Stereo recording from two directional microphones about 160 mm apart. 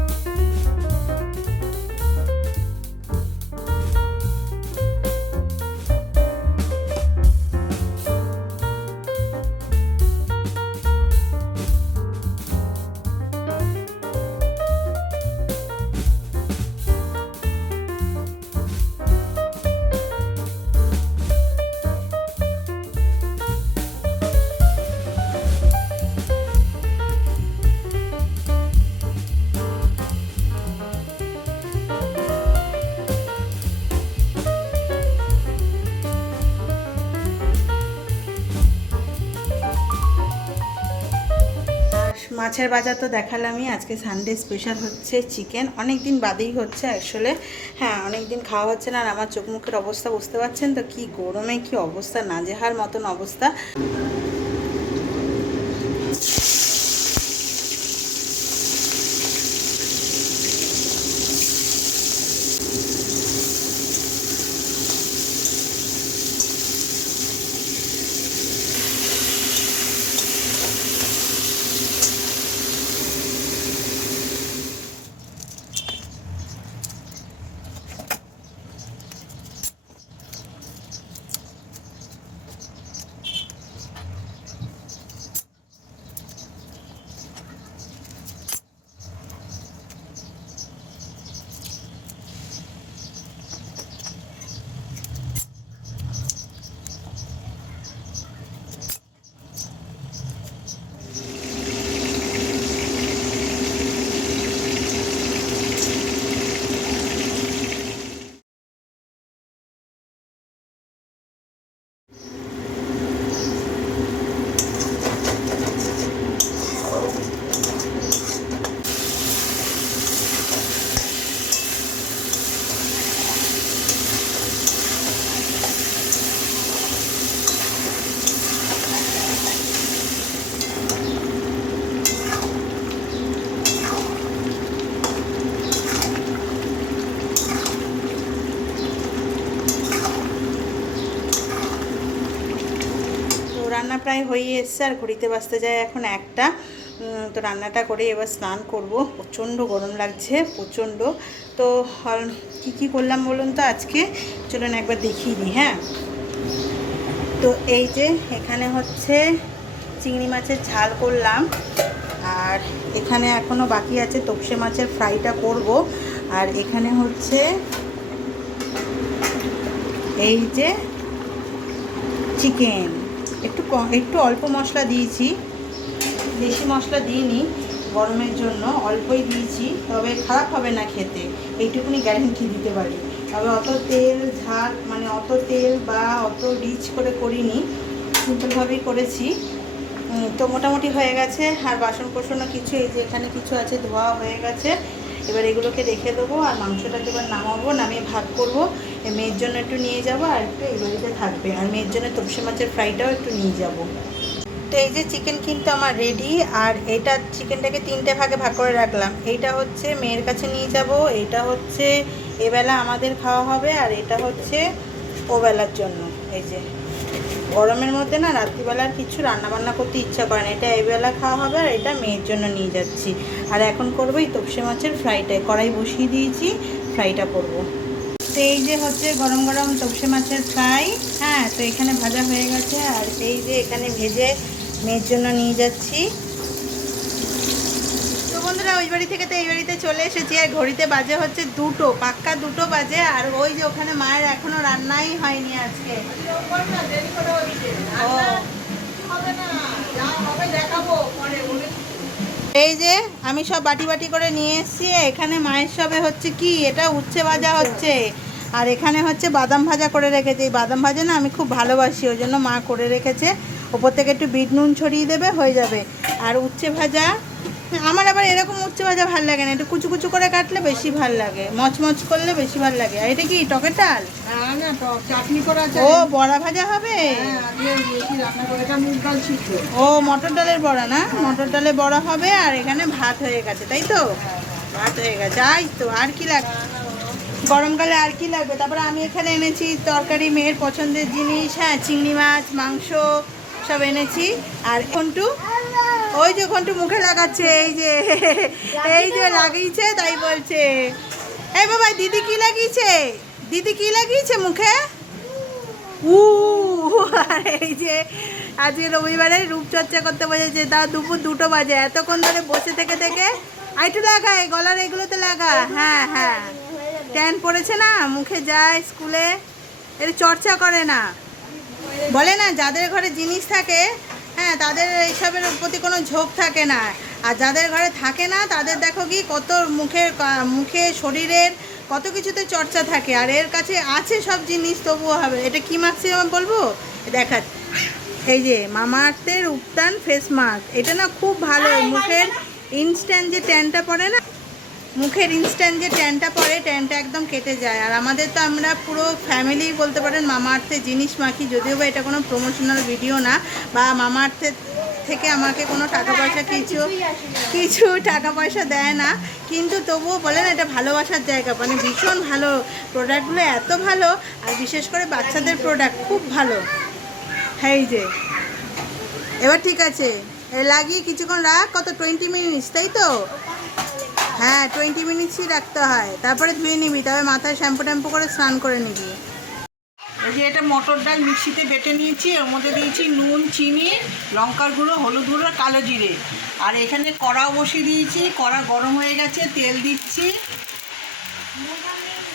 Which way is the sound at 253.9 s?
5° left (ahead or behind).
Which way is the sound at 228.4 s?
Centre (ahead or behind).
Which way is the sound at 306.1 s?
5° left (ahead or behind).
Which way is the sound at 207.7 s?
5° left (ahead or behind).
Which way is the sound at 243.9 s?
20° right (ahead or behind).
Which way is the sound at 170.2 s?
10° left (ahead or behind).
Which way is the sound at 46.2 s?
5° left (ahead or behind).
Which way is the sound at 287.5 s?
5° right (ahead or behind).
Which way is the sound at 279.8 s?
5° right (ahead or behind).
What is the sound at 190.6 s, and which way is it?
A woman's voice, centre (ahead or behind).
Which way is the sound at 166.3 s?
15° left (ahead or behind).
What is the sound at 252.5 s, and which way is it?
A woman's voice, 5° left (ahead or behind).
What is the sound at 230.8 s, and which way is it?
Frying, centre (ahead or behind).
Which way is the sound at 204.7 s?
5° left (ahead or behind).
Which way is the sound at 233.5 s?
5° left (ahead or behind).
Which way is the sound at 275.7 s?
5° right (ahead or behind).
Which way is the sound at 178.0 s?
5° left (ahead or behind).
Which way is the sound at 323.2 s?
Centre (ahead or behind).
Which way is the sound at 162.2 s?
15° left (ahead or behind).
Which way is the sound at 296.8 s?
15° left (ahead or behind).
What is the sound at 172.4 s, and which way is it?
Speech, 10° left (ahead or behind).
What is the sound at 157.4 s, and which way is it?
A woman's voice, 15° left (ahead or behind).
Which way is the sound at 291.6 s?
Centre (ahead or behind).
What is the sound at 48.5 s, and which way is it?
A woman's voice, centre (ahead or behind).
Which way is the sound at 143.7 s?
Centre (ahead or behind).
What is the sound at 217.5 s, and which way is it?
A woman's voice, 10° left (ahead or behind).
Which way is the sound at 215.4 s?
10° left (ahead or behind).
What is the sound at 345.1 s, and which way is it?
Speech, centre (ahead or behind).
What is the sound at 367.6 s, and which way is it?
A woman's voice, centre (ahead or behind).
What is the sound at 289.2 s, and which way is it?
Speech, centre (ahead or behind).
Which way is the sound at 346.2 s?
Centre (ahead or behind).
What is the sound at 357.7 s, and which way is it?
A woman's voice, centre (ahead or behind).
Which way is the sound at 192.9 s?
25° right (ahead or behind).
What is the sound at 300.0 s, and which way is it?
A woman's voice, 5° right (ahead or behind).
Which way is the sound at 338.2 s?
15° left (ahead or behind).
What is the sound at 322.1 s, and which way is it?
A woman's voice, centre (ahead or behind).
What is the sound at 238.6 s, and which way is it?
A woman's voice, centre (ahead or behind).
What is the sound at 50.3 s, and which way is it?
A woman's voice, 5° left (ahead or behind).